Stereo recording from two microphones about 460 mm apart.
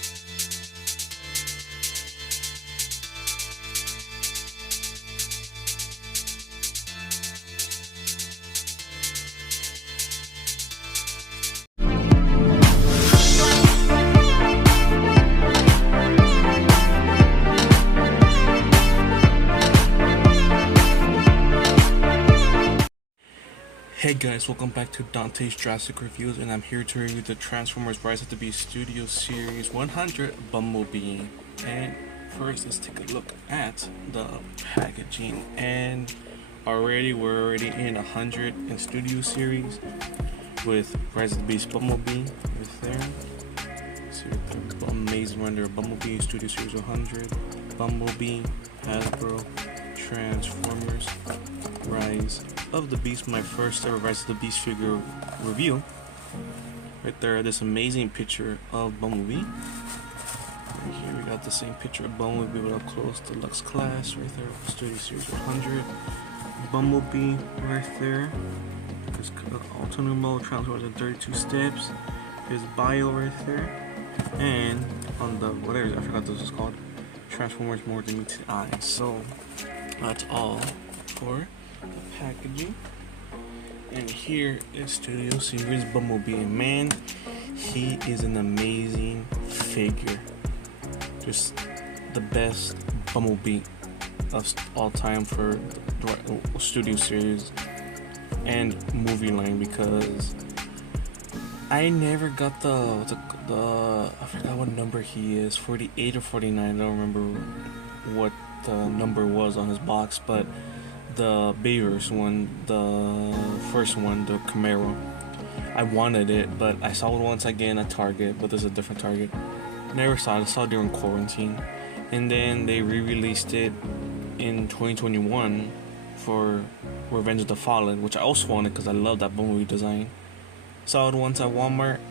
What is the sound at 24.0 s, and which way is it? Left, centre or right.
Speech, left.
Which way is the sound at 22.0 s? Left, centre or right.
Centre.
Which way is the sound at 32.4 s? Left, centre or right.
Left.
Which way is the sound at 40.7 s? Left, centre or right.
Left.